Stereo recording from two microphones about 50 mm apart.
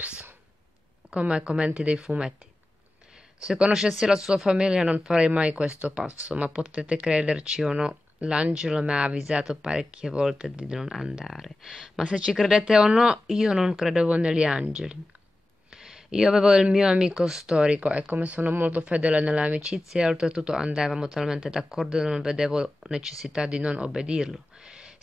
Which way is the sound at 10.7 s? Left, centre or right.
Centre.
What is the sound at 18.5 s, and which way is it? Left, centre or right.
Speech, right.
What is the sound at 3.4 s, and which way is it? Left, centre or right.
Speech, right.